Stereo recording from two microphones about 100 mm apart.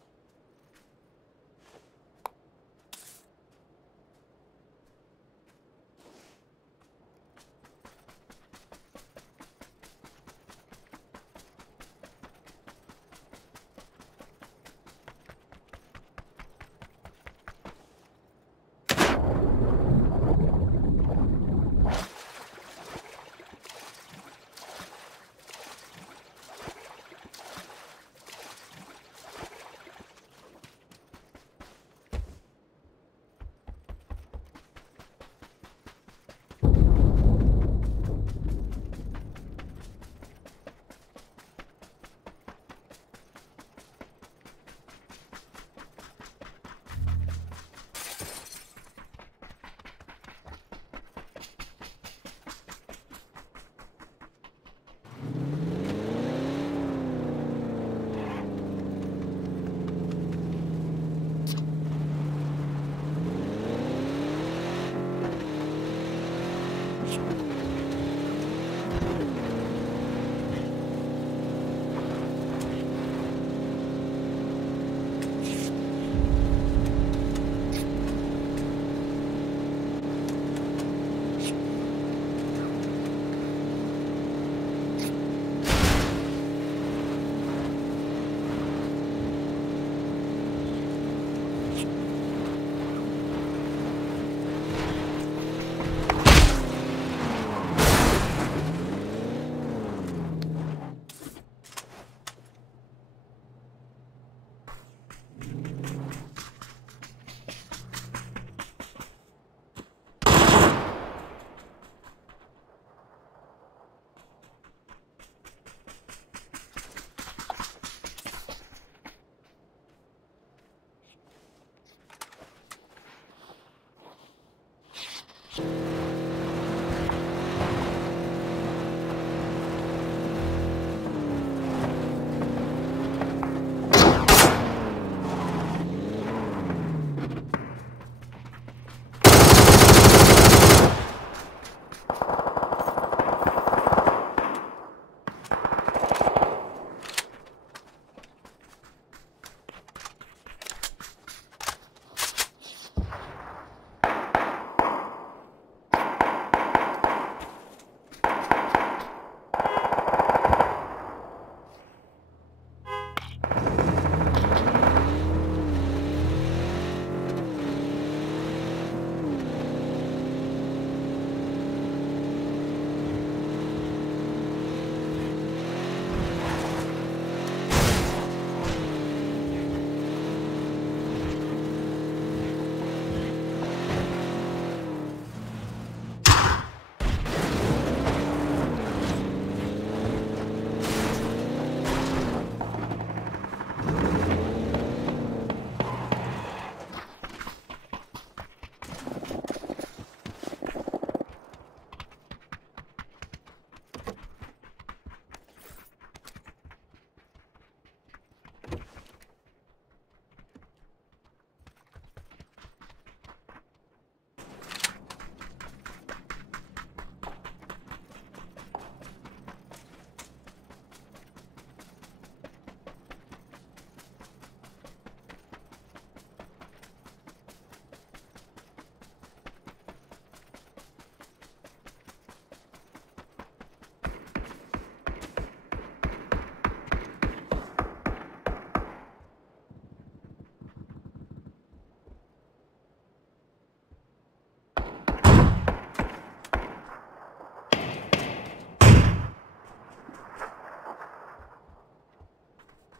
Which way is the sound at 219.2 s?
Centre (ahead or behind).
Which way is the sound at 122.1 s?
Centre (ahead or behind).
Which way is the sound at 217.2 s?
55° right (ahead or behind).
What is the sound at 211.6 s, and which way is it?
Clip-clop, centre (ahead or behind).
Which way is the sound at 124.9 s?
10° right (ahead or behind).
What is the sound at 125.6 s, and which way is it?
Vehicle, centre (ahead or behind).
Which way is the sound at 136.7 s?
Centre (ahead or behind).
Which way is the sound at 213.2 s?
30° right (ahead or behind).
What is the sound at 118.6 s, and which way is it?
Vehicle, 20° right (ahead or behind).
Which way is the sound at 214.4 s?
Centre (ahead or behind).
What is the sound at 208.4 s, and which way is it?
Power windows, centre (ahead or behind).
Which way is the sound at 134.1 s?
Centre (ahead or behind).